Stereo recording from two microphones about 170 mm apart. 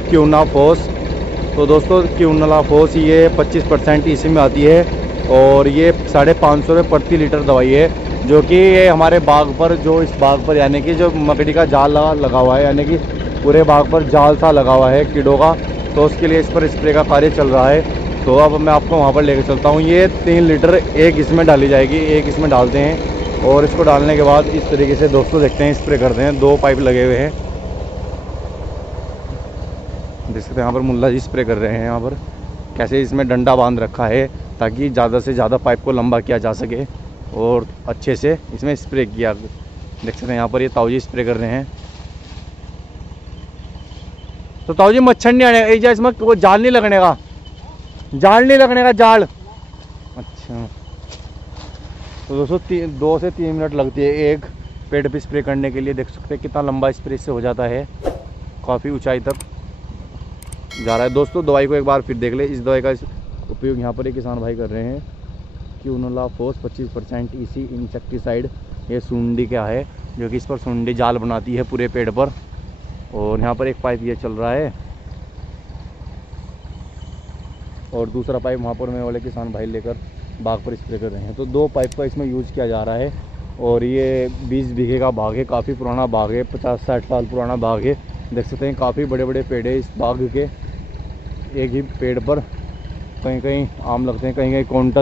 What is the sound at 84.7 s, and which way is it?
Speech, 20° left (ahead or behind).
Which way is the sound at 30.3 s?
Centre (ahead or behind).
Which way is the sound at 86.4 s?
5° left (ahead or behind).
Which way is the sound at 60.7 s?
Centre (ahead or behind).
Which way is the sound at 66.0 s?
20° left (ahead or behind).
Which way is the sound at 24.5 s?
70° left (ahead or behind).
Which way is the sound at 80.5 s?
25° left (ahead or behind).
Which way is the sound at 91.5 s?
15° left (ahead or behind).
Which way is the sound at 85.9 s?
20° left (ahead or behind).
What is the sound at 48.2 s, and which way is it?
Speech, 10° left (ahead or behind).